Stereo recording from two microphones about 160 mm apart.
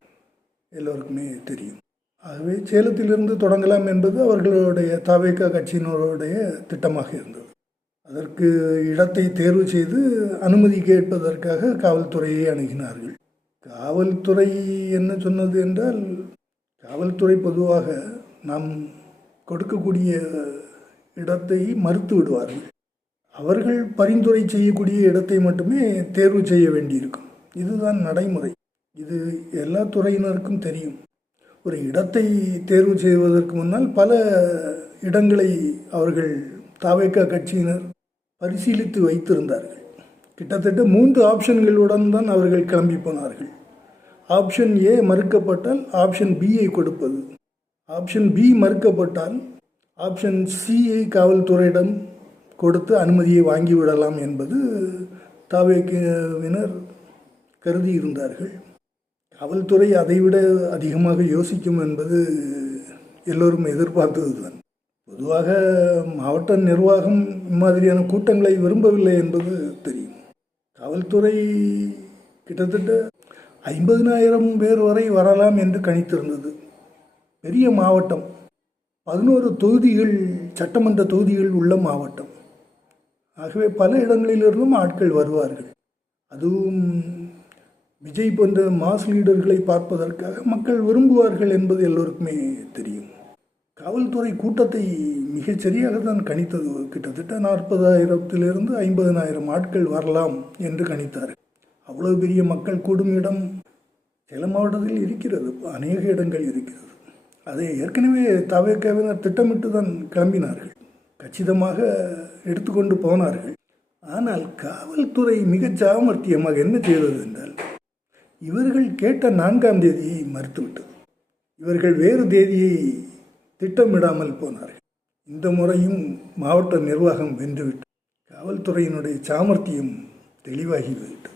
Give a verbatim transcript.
எல்லோருக்குமே தெரியும். ஆகவே சேலத்திலிருந்து தொடங்கலாம் என்பது அவர்களுடைய தவேக கட்சியினருடைய திட்டமாக இருந்தது. அதற்கு இடத்தை தேர்வு செய்து அனுமதி கேட்பதற்காக காவல்துறையை அணுகினார்கள். காவல்துறை என்ன சொன்னது என்றால், காவல்துறை பொதுவாக நாம் கொடுக்கக்கூடிய இடத்தை மறுத்து விடுவார்கள். அவர்கள் பரிந்துரை செய்யக்கூடிய இடத்தை மட்டுமே தேர்வு செய்ய வேண்டியிருக்கும். இதுதான் நடைமுறை. இது எல்லா துறையினருக்கும் தெரியும். ஒரு இடத்தை தேர்வு செய்வதற்கு முன்னால் பல இடங்களை அவர்கள் தவேக கட்சியினர் பரிசீலித்து வைத்திருந்தார்கள். கிட்டத்தட்ட மூன்று ஆப்ஷன்களுடன் தான் அவர்கள் கிளம்பி போனார்கள். ஆப்ஷன் ஏ மறுக்கப்பட்டால் ஆப்ஷன் பியை கொடுப்பது, ஆப்ஷன் பி மறுக்கப்பட்டால் ஆப்ஷன் சியை காவல்துறையிடம் கொடுத்து அனுமதியை வாங்கிவிடலாம் என்பது தவேகவினர் கருதி இருந்தார்கள். காவல்துறை அதைவிட அதிகமாக யோசிக்கும் என்பது எல்லோரும் எதிர்பார்த்தது தான். பொதுவாக மாவட்ட நிர்வாகம் இம்மாதிரியான கூட்டங்களை விரும்பவில்லை என்பது தெரியும். காவல்துறை கிட்டத்தட்ட ஐம்பதினாயிரம் பேர் வரை வரலாம் என்று கணித்திருந்தது. பெரிய மாவட்டம், பதினோரு தொகுதிகள், சட்டமன்ற தொகுதிகள் உள்ள மாவட்டம். ஆகவே பல இடங்களிலிருந்தும் ஆட்கள் வருவார்கள். அதுவும் விஜய் போன்ற மாஸ் லீடர்களை பார்ப்பதற்காக மக்கள் விரும்புவார்கள் என்பது எல்லோருக்குமே தெரியும். காவல்துறை கூட்டத்தை மிகச் சரியாக தான் கணித்தது. கிட்டத்தட்ட நாற்பதாயிரத்திலிருந்து ஐம்பதினாயிரம் ஆட்கள் வரலாம் என்று கணித்தார். அவ்வளவு பெரிய மக்கள் கூடும் இடம் சேலம் மாவட்டத்தில் இருக்கிறது, அநேக இடங்கள் இருக்கிறது. அதை ஏற்கனவே தவேகவினர் திட்டமிட்டு தான் கிளம்பினார்கள், கச்சிதமாக எடுத்துக்கொண்டு போனார்கள். ஆனால் காவல்துறை மிகச் சாமர்த்தியமாக என்ன செய்தது என்றால், இவர்கள் கேட்ட நான்காம் தேதியை மறுத்துவிட்டது. இவர்கள் வேறு தேதியை திட்டமிடாமல் போனார்கள். இந்த முறையும் மாவட்ட நிர்வாகம் வென்றுவிட்டது. காவல்துறையினுடைய சாமர்த்தியம் தெளிவாகிவிட்டது.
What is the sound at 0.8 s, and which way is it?
A man's voice, 20° right (ahead or behind).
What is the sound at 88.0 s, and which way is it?
A man's voice, 15° right (ahead or behind).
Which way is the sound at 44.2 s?
20° right (ahead or behind).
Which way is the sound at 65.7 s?
20° right (ahead or behind).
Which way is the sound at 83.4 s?
20° right (ahead or behind).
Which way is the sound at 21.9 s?
20° right (ahead or behind).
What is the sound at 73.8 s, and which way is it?
A man's voice, 20° right (ahead or behind).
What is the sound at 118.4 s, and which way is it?
A woman's voice, 15° right (ahead or behind).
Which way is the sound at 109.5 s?
15° right (ahead or behind).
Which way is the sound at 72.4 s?
15° right (ahead or behind).